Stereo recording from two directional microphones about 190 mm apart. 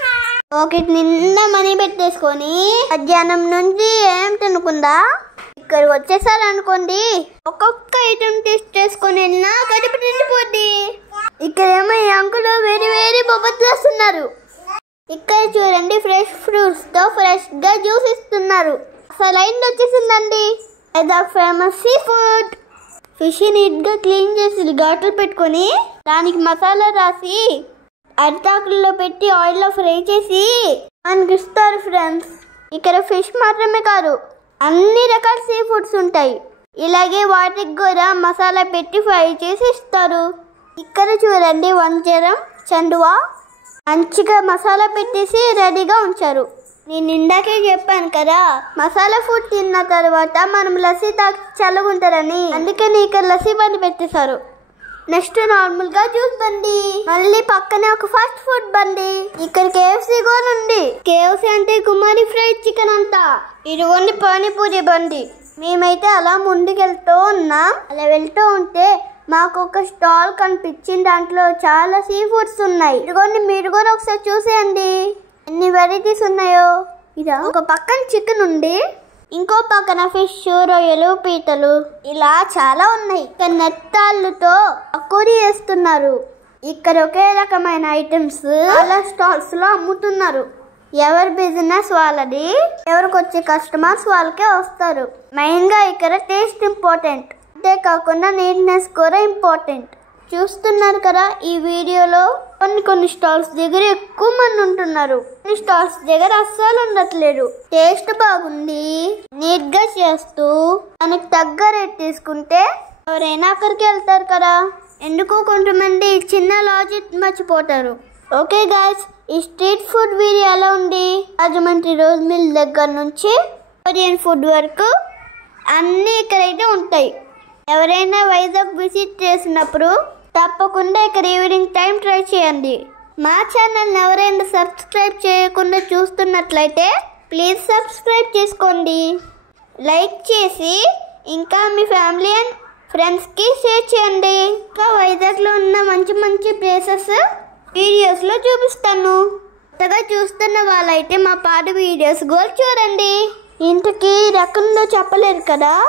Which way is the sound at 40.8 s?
10° right (ahead or behind).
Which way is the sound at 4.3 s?
15° left (ahead or behind).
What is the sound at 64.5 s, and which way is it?
A child's voice, 15° right (ahead or behind).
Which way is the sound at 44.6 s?
15° right (ahead or behind).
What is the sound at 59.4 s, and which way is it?
Speech, 25° right (ahead or behind).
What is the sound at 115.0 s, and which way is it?
A child's voice, 40° right (ahead or behind).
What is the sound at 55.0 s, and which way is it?
A child's voice, centre (ahead or behind).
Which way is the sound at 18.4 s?
10° right (ahead or behind).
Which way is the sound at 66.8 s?
15° right (ahead or behind).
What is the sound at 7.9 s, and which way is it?
A child's voice, 45° right (ahead or behind).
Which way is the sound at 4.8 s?
Centre (ahead or behind).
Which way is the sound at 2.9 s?
5° right (ahead or behind).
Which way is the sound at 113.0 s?
35° right (ahead or behind).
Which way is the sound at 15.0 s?
30° right (ahead or behind).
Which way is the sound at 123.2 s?
25° right (ahead or behind).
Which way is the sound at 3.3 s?
5° left (ahead or behind).